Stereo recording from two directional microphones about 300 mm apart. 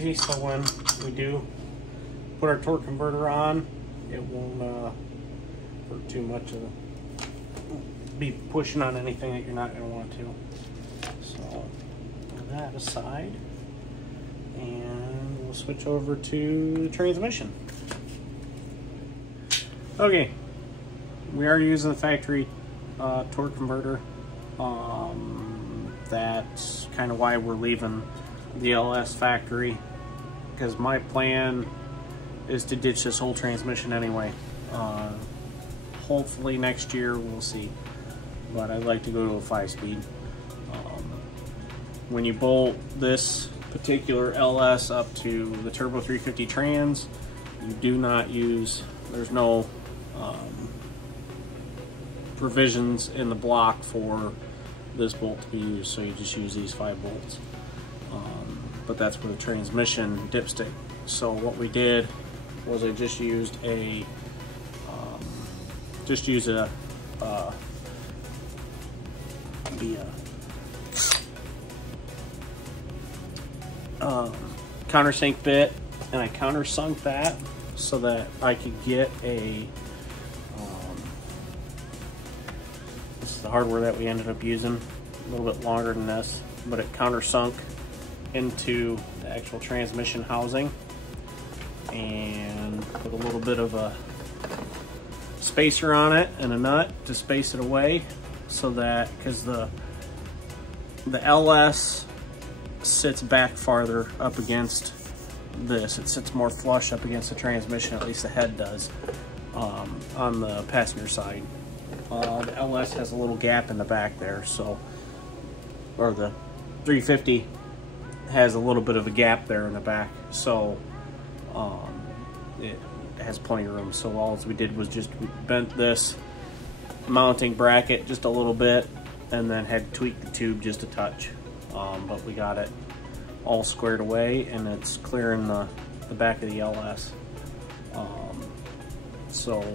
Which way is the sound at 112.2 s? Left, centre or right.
Centre.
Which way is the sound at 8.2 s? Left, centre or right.
Centre.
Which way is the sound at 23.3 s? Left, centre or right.
Centre.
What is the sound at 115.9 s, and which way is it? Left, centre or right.
Speech, centre.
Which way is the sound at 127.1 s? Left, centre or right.
Centre.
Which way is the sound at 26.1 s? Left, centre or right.
Centre.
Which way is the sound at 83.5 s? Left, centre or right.
Centre.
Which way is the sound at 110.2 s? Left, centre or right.
Centre.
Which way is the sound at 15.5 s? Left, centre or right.
Centre.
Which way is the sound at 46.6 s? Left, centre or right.
Centre.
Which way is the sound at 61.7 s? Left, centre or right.
Centre.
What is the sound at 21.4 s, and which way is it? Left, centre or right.
Speech, centre.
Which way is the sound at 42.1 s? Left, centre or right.
Centre.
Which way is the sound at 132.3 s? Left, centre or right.
Centre.